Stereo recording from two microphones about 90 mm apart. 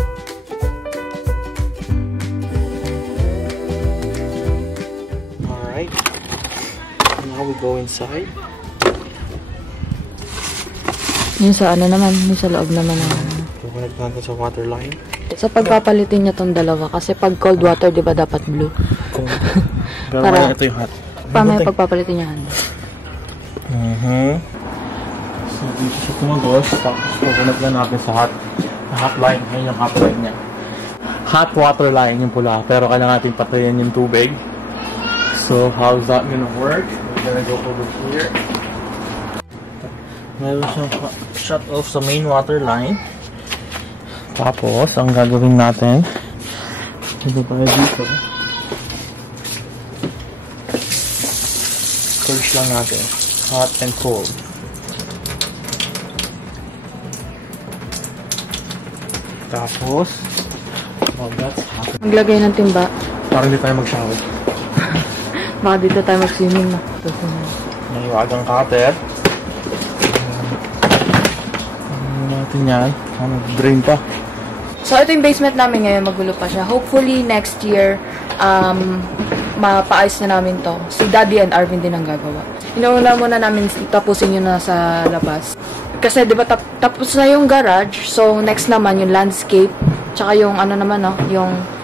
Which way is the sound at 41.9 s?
20° left (ahead or behind).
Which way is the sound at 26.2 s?
20° left (ahead or behind).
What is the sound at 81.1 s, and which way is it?
Speech, 5° left (ahead or behind).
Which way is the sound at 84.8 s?
Centre (ahead or behind).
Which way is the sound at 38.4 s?
20° left (ahead or behind).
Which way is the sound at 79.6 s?
Centre (ahead or behind).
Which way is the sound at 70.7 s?
15° right (ahead or behind).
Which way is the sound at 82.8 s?
20° right (ahead or behind).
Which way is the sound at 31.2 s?
60° left (ahead or behind).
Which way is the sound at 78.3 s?
10° right (ahead or behind).